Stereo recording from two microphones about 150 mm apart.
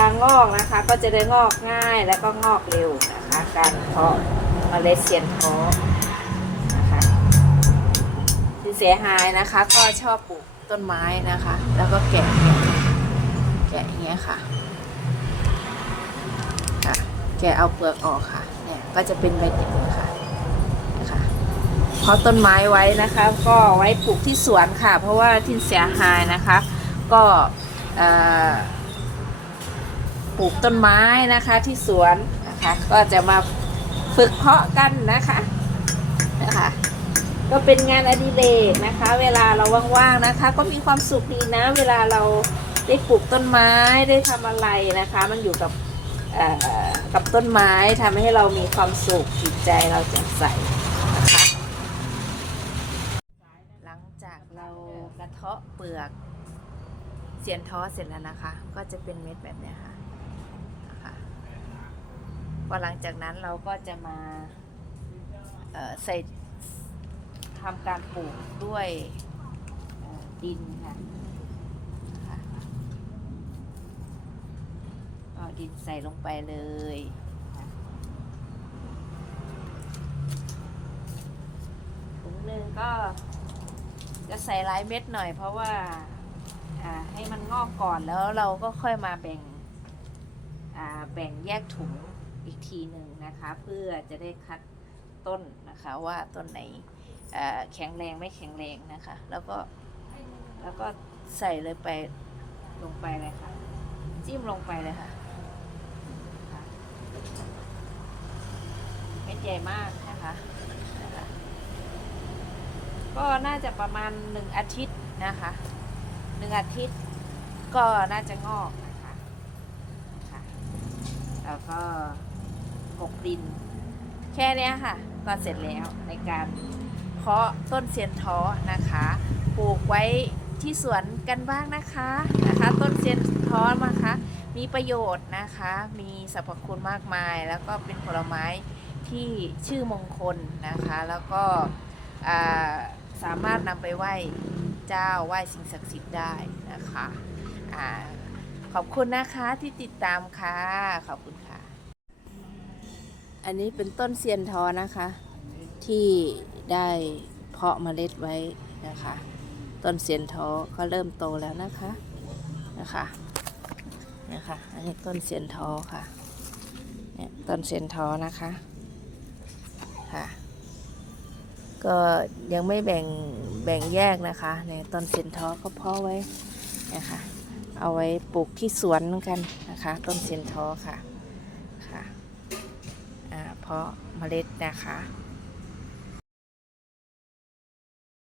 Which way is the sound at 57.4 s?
15° right (ahead or behind).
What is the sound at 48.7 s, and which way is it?
Speech, 20° left (ahead or behind).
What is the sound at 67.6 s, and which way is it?
Speech, 5° left (ahead or behind).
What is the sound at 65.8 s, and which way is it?
Speech, 5° left (ahead or behind).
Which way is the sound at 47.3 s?
20° right (ahead or behind).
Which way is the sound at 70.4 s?
10° left (ahead or behind).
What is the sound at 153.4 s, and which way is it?
Speech, 15° left (ahead or behind).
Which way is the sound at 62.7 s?
15° right (ahead or behind).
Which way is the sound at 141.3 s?
5° right (ahead or behind).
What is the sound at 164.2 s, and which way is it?
Speech, 15° right (ahead or behind).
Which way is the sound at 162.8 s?
5° left (ahead or behind).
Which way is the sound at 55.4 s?
10° right (ahead or behind).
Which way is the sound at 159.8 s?
25° left (ahead or behind).